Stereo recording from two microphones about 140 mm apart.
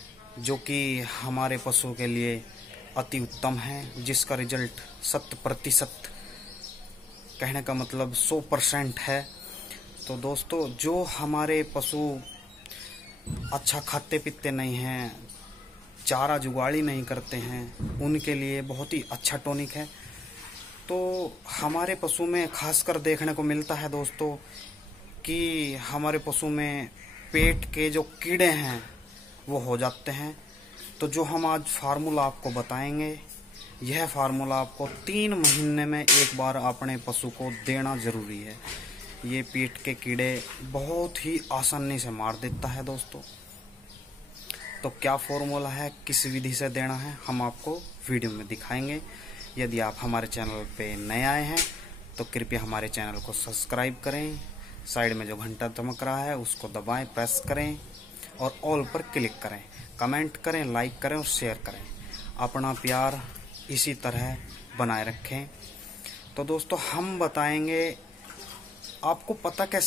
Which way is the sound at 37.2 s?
20° left (ahead or behind).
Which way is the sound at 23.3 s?
Centre (ahead or behind).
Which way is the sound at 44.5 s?
Centre (ahead or behind).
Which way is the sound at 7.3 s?
Centre (ahead or behind).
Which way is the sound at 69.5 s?
Centre (ahead or behind).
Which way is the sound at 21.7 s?
Centre (ahead or behind).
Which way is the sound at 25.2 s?
Centre (ahead or behind).